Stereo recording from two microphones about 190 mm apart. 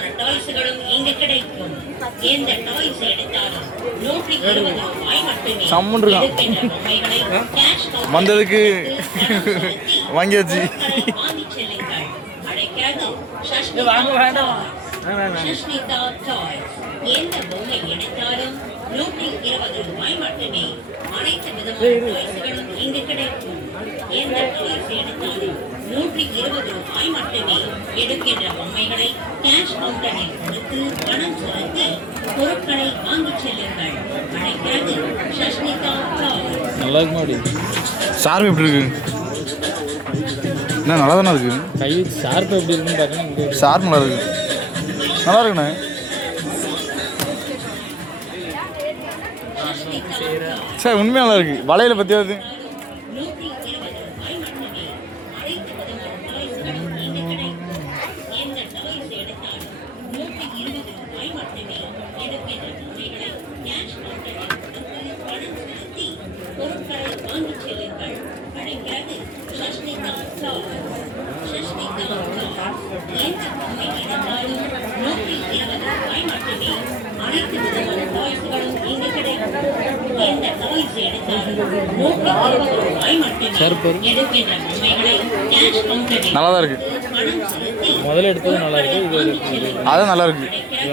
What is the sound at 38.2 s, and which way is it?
Speech, 5° right (ahead or behind).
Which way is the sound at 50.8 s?
Centre (ahead or behind).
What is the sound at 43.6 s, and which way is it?
Speech, 15° left (ahead or behind).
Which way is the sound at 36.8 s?
35° right (ahead or behind).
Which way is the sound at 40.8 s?
10° left (ahead or behind).